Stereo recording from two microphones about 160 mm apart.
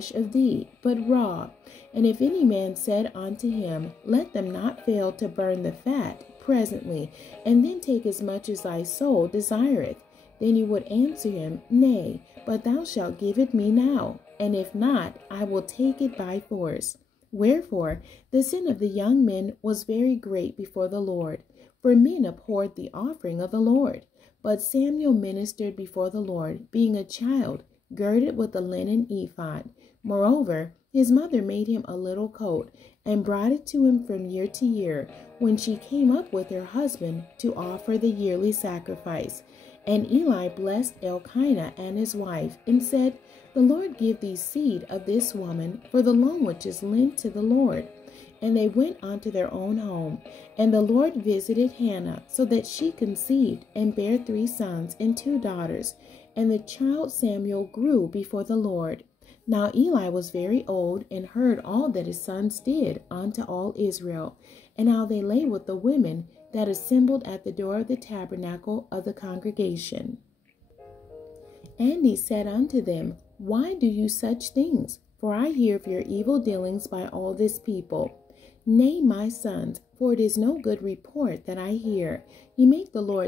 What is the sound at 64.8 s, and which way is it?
A woman's voice, 40° left (ahead or behind).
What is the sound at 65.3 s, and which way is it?
Speech, 15° left (ahead or behind).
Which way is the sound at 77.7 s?
20° left (ahead or behind).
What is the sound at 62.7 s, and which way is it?
Speech, 15° left (ahead or behind).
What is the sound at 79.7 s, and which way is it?
Speech, 20° left (ahead or behind).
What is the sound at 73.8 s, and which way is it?
Speech, 20° left (ahead or behind).